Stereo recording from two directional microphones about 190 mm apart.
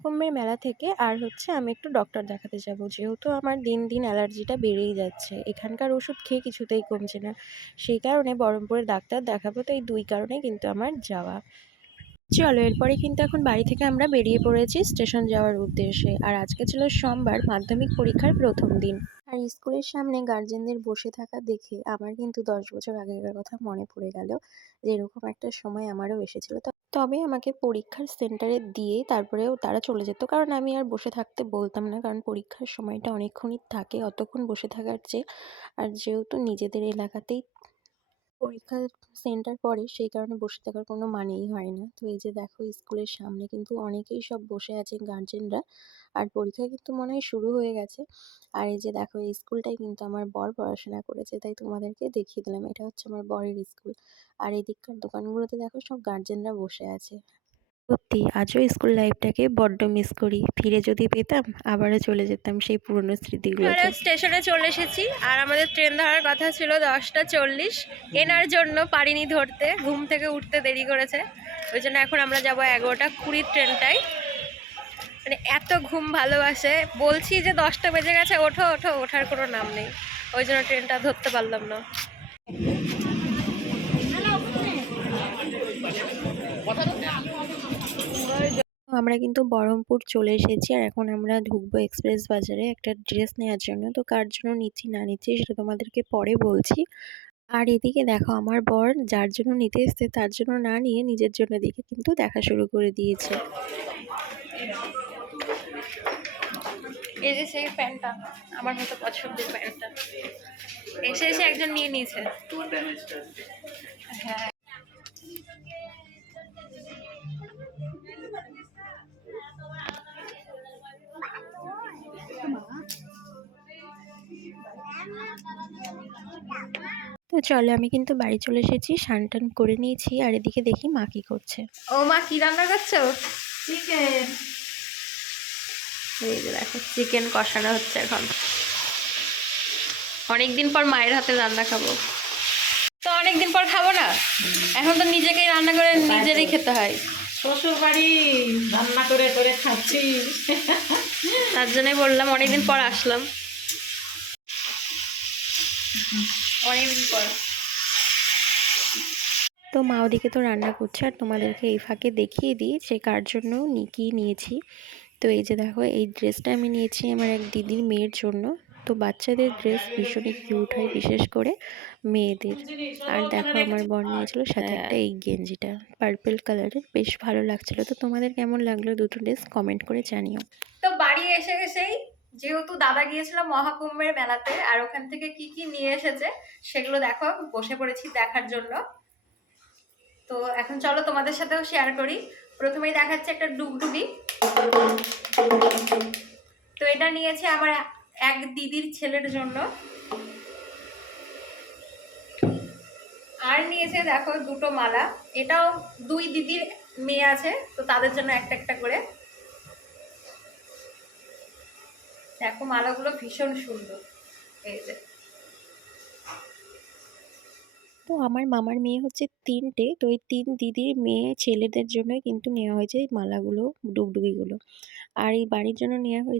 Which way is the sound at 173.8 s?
45° right (ahead or behind).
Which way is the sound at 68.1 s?
Centre (ahead or behind).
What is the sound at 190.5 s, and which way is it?
A woman's voice, 10° right (ahead or behind).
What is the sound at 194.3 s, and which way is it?
Music, 25° right (ahead or behind).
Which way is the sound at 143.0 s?
Centre (ahead or behind).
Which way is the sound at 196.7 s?
10° right (ahead or behind).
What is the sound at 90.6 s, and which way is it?
Speech, 55° right (ahead or behind).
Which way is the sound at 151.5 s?
5° right (ahead or behind).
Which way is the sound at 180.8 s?
10° right (ahead or behind).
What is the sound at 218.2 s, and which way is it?
Speech, 45° right (ahead or behind).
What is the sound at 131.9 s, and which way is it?
Speech, 20° left (ahead or behind).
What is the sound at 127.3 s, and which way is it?
Speech, 55° right (ahead or behind).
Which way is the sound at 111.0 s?
Centre (ahead or behind).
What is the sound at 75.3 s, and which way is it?
Speech, centre (ahead or behind).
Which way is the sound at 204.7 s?
10° right (ahead or behind).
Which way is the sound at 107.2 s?
15° left (ahead or behind).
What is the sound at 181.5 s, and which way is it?
A woman's voice, 10° right (ahead or behind).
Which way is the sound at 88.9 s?
55° right (ahead or behind).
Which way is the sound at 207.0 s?
10° right (ahead or behind).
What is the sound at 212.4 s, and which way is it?
A woman's voice, 10° right (ahead or behind).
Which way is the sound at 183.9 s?
10° right (ahead or behind).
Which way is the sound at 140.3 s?
5° right (ahead or behind).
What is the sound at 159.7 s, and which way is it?
Speech, 55° right (ahead or behind).